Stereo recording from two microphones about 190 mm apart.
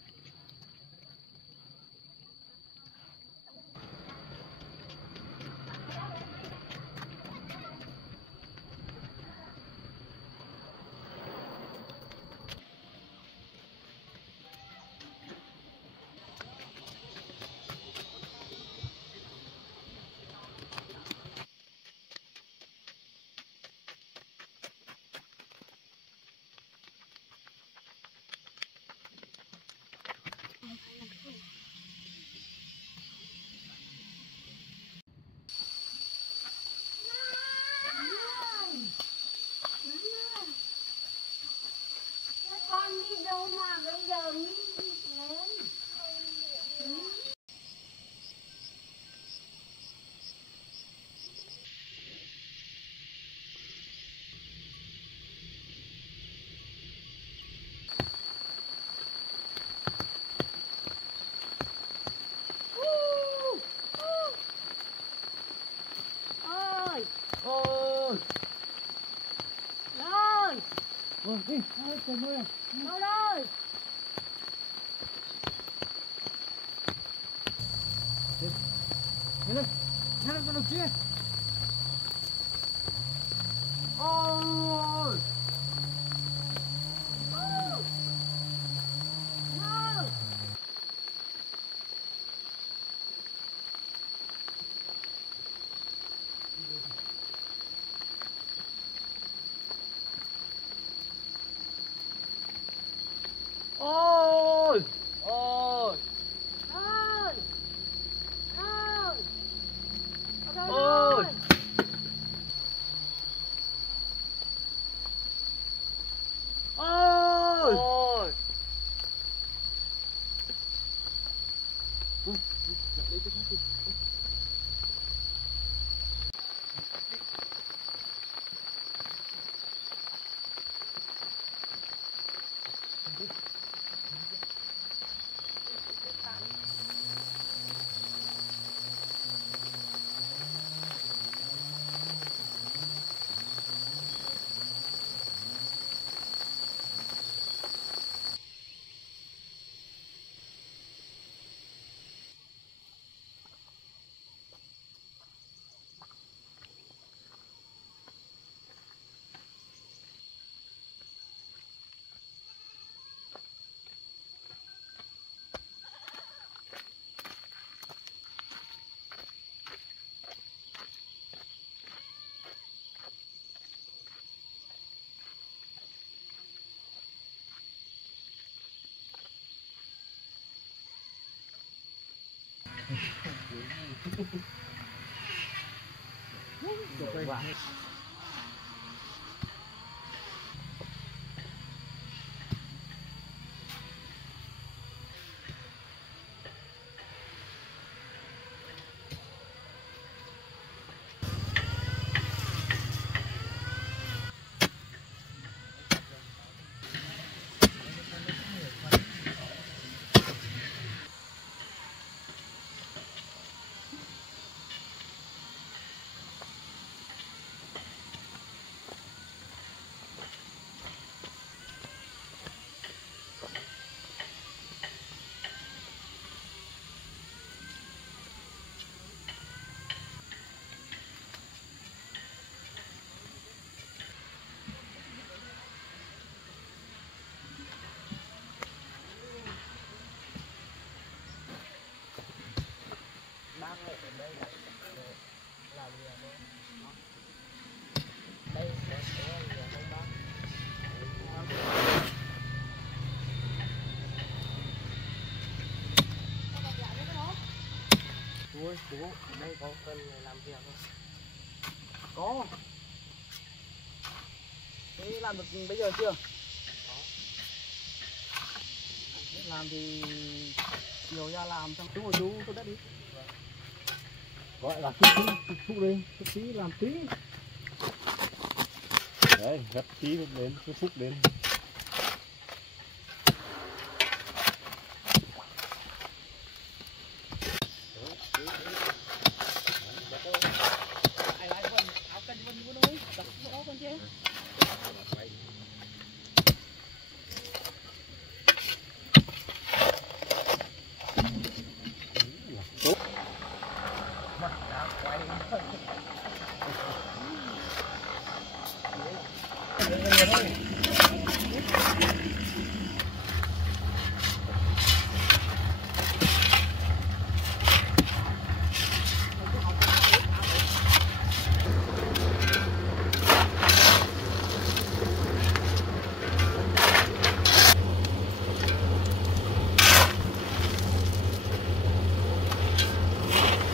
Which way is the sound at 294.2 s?
5° left (ahead or behind).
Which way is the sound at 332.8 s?
35° right (ahead or behind).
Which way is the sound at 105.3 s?
10° right (ahead or behind).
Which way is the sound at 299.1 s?
40° left (ahead or behind).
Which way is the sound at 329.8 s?
Centre (ahead or behind).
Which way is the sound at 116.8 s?
10° left (ahead or behind).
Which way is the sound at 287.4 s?
Centre (ahead or behind).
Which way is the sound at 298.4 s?
25° left (ahead or behind).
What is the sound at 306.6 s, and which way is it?
Wild animals, 20° left (ahead or behind).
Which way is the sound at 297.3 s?
40° left (ahead or behind).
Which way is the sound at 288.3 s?
10° left (ahead or behind).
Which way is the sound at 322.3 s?
5° left (ahead or behind).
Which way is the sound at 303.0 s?
20° left (ahead or behind).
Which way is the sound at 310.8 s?
Centre (ahead or behind).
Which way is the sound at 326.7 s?
10° right (ahead or behind).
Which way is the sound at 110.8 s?
20° left (ahead or behind).